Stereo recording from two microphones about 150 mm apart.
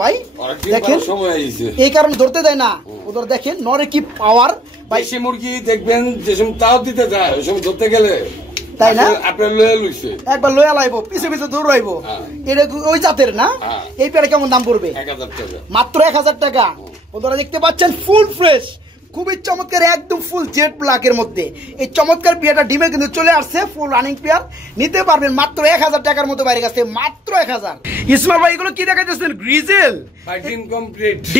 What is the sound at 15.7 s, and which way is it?
Speech, 40° right (ahead or behind).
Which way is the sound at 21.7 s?
5° right (ahead or behind).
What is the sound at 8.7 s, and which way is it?
Speech, 20° right (ahead or behind).